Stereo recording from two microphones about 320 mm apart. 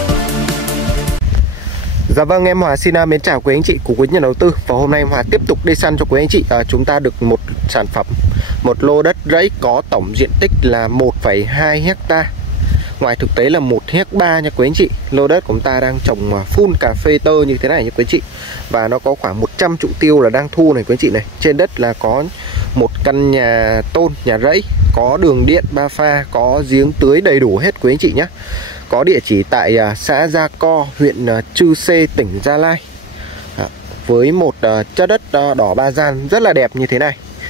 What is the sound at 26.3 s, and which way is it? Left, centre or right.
Speech, right.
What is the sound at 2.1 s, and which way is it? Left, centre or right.
Speech, centre.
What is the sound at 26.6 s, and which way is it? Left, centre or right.
Speech, centre.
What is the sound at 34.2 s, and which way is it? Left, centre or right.
Speech, centre.